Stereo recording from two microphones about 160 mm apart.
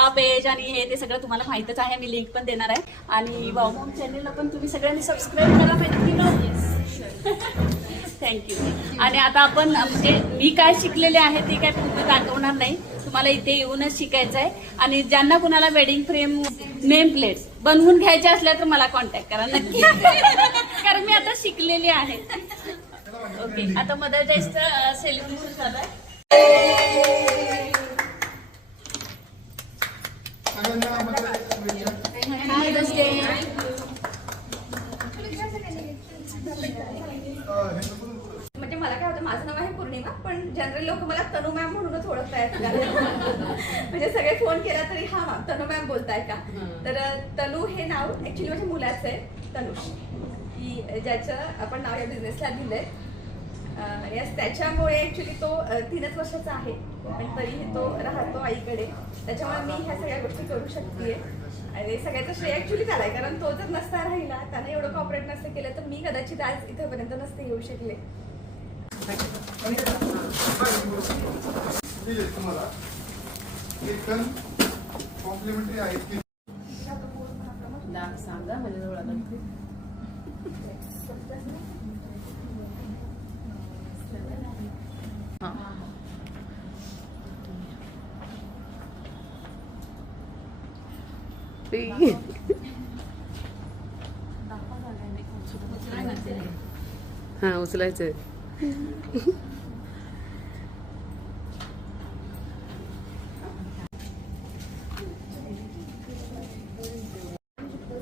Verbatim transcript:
Page आणि हे ते सगळं तुम्हाला माहितच आहे, मी लिंक पण देणार आहे. आणि वावमॉम चॅनलला पण तुम्ही सगळ्यांनी सबस्क्राईब करा पाहिजे की नो. थँक्यू. आणि आता आपण म्हणजे मी काय शिकलेले आहे ते काय पूर्ण दाखवणार नाही, तुम्हाला इथे येऊनच शिकायचं आहे. आणि ज्यांना कुणाला वेडिंग फ्रेम नेम प्लेट्स बनवून घ्यायच्या असल्या तर मला कॉन्टॅक्ट करा नक्की, कारण मी आता शिकलेली आहे. ओके, आता मदर डेचं सेलिब्रेशन चालू आहे. Mother's day. म्हणजे मला काय होतं, माझं नाव आहे पूर्णिमा, पण जनरल लोक मला तनू मॅम म्हणूनच ओळखतायत. म्हणजे सगळे फोन केला तरी हा मॅम तनू मॅम बोलताय का. तर तनू हे नाव ऍक्च्युली माझ्या मुलाचं आहे, तनुष, की ज्याचं आपण नाव या बिझनेसला दिलंय. यस, त्याच्यामुळे ऍक्च्युली तो तीनच वर्षाचा आहे पण तरीही तो राहतो आईकडे, त्याच्यामुळे मी ह्या सगळ्या गोष्टी करू शकते. आणि सगळ्याचं श्रेय ऍक्च्युली झालाय, कारण तो जर नसता राहिला, त्याने एवढं कॉपरेट नसतं केलं तर मी कदाचित आज इथपर्यंत नसते येऊ शकले. कॉम्प्लिमेंटरी आहे की सांगा म्हणजे हा उचलायचंय.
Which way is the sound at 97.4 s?
10° left (ahead or behind).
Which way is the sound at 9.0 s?
10° right (ahead or behind).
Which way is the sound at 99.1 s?
15° left (ahead or behind).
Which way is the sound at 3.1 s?
15° right (ahead or behind).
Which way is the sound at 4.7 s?
20° right (ahead or behind).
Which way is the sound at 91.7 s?
15° left (ahead or behind).